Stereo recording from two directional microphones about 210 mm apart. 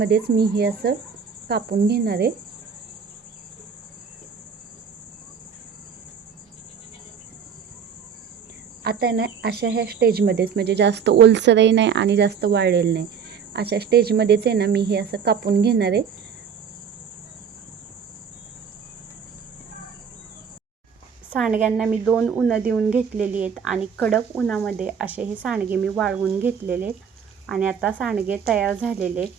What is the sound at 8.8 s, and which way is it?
Speech, 50° right (ahead or behind).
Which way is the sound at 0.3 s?
50° right (ahead or behind).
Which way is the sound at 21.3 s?
5° right (ahead or behind).